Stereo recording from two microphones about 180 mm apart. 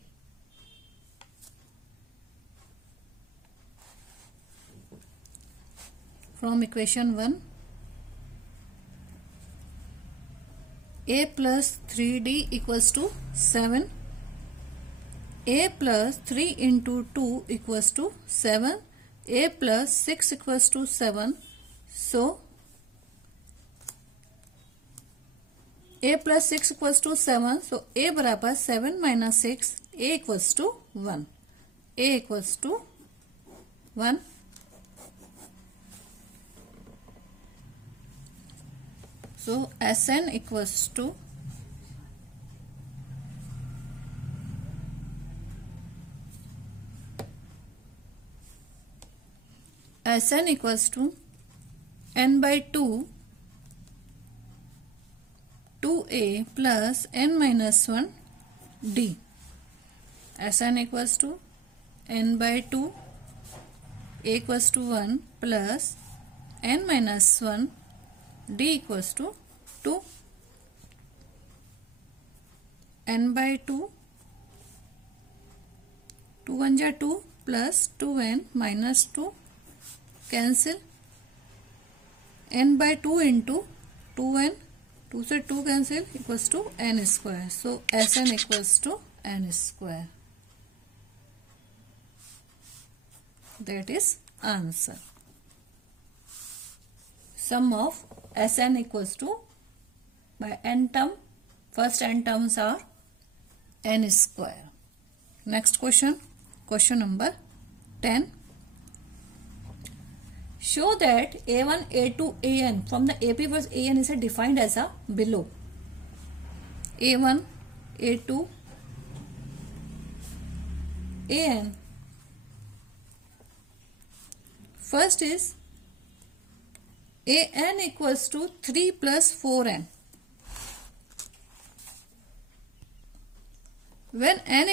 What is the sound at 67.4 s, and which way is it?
A woman's voice, 60° right (ahead or behind).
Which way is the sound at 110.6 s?
65° right (ahead or behind).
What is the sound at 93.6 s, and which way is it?
A woman's voice, 60° right (ahead or behind).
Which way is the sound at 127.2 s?
55° right (ahead or behind).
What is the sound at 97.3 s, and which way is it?
Speech, 45° right (ahead or behind).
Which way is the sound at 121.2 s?
65° right (ahead or behind).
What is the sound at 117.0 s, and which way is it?
A woman's voice, 60° right (ahead or behind).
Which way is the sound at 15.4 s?
50° right (ahead or behind).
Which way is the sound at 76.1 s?
60° right (ahead or behind).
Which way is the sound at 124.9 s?
60° right (ahead or behind).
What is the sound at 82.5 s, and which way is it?
A woman's voice, 55° right (ahead or behind).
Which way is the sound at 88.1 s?
40° right (ahead or behind).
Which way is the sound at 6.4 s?
55° right (ahead or behind).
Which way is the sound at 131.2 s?
15° left (ahead or behind).